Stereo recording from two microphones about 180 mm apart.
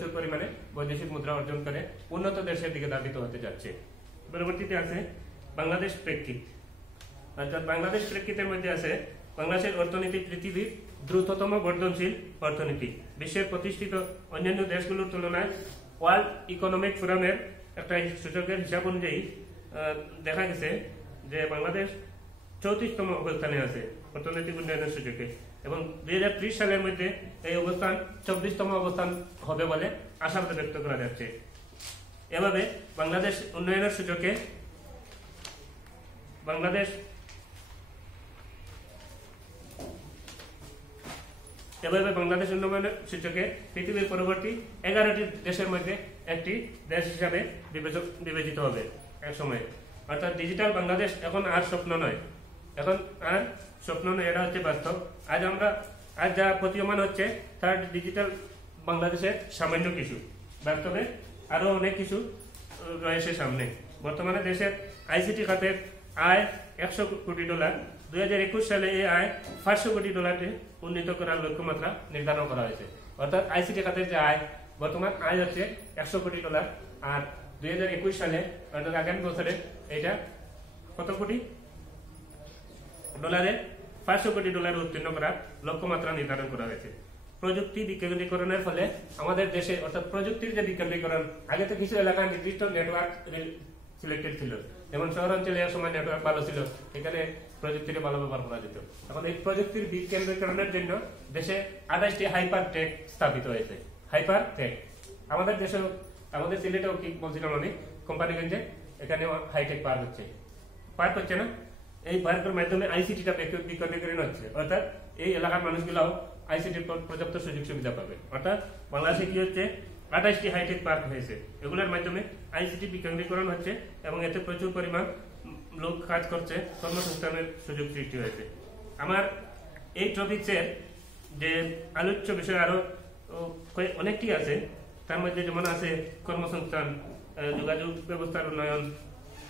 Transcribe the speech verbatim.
পরিমাণে বৈদেশিক মুদ্রা অর্জন করে উন্নত দেশের দিকে ধাবিত হতে যাচ্ছে। পরবর্তীতে আছে বাংলাদেশ প্রেক্ষিত, অর্থাৎ বাংলাদেশ প্রেক্ষিতের মধ্যে আছে বাংলাদেশের অর্থনীতি পৃথিবীর দ্রুততম বর্ধনশীল অর্থনীতি। বিশ্বের প্রতিষ্ঠিত অন্যান্য দেশগুলোর তুলনায় ওয়ার্ল্ড ইকোনমিক ফোরামের একটা সূচকের হিসাব অনুযায়ী দেখা গেছে যে বাংলাদেশ চৌত্রিশতম অবস্থানে আছে অর্থনৈতিক উন্নয়নের সূচকে, এবং দুই হাজার ত্রিশ সালের মধ্যে এই অবস্থান চব্বিশতম অবস্থান হবে বলে আশাবাদ ব্যক্ত করা যাচ্ছে। এভাবে বাংলাদেশ উন্নয়নের সূচকে বাংলাদেশ এভাবে বাংলাদেশ উন্নয়নের সূচকে পৃথিবীর পরবর্তী এগারোটি দেশের মধ্যে একটি দেশ হিসাবে বিবেচিত হবে এক সময়। অর্থাৎ ডিজিটাল বাংলাদেশ এখন আর স্বপ্ন নয়, এখন আর স্বপ্ন নয়, এটা হচ্ছে বাস্তব। আজ আমরা আজ যা প্রতীয়মান হচ্ছে তার ডিজিটাল বাংলাদেশের সামান্য কিছু, বাস্তবে আরো অনেক কিছু রয়েছে সামনে। বর্তমানে দেশের আইসিটি খাতের আয় একশো কোটি ডলার, দুই হাজার একুশ সালে এই আয় পাঁচশো কোটি ডলারে উন্নীত করার লক্ষ্যমাত্রা নির্ধারণ করা হয়েছে। অর্থাৎ আইসিটি খাতের যে আয়, বর্তমান আয় হচ্ছে একশো কোটি ডলার, আর দুই হাজার একুশ সালে অর্থাৎ আগামী বছরে এটা কত কোটি ডলারে পাঁচশো কোটি ডলার উত্তীর্ণ করার লক্ষ্যমাত্রা নির্ধারণ করা হয়েছে। প্রযুক্তি বিকেন্দ্রীকরণের ফলে আমাদের দেশে, অর্থাৎ প্রযুক্তির যে বিকেন্দ্রীকরণ, আগে তো কিছু এলাকায় নির্দিষ্ট নেটওয়ার্ক সিলেক্টেড ছিল, যেমন শহরাঞ্চলে এক সময় নেটওয়ার্ক ভালো ছিল, এখানে প্রযুক্তির ভালো ব্যবহার করা যেত। এখন এই প্রযুক্তির বিকেন্দ্রীকরণের জন্য দেশে আঠাশটি হাইপার টেক স্থাপিত হয়েছে। হাইপার টেক আমাদের দেশে, আমাদের সিলেটেও কি বলছিলাম আমি, কোম্পানিগঞ্জে এখানে হাইটেক পার্ক হচ্ছে, পার্ক হচ্ছে না, এই পার্কের মাধ্যমে আইসিটিটা বিকেন্দ্রীকরণ হচ্ছে। অর্থাৎ এই এলাকার মানুষগুলাও আইসিটির পর্যাপ্ত সুযোগ সুবিধা পাবে। অর্থাৎ বাংলাদেশে কি হচ্ছে, আঠাশটি হাইটেক পার্ক হয়েছে, এগুলোর মাধ্যমে আইসিটি বিকেন্দ্রীকরণ হচ্ছে এবং এতে প্রচুর পরিমাণ লোক কাজ করছে, কর্মসংস্থানের সুযোগ সৃষ্টি হয়েছে। আমার এই টপিক্সের যে আলোচ্য বিষয় আরো অনেকটি আছে, তার মধ্যে যেমন আছে কর্মসংস্থান, যোগাযোগ ব্যবস্থার উন্নয়ন,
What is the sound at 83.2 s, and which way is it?
A man's voice, 5° right (ahead or behind).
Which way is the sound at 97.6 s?
5° right (ahead or behind).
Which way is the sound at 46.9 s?
10° right (ahead or behind).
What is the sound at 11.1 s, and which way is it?
A man's voice, 10° right (ahead or behind).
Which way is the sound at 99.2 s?
15° right (ahead or behind).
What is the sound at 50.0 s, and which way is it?
A man's voice, centre (ahead or behind).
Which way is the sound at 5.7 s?
Centre (ahead or behind).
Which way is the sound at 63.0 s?
10° left (ahead or behind).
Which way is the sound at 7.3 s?
10° right (ahead or behind).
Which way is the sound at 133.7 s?
5° right (ahead or behind).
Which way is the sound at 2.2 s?
5° right (ahead or behind).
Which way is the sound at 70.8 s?
10° right (ahead or behind).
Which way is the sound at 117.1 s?
5° right (ahead or behind).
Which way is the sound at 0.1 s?
10° left (ahead or behind).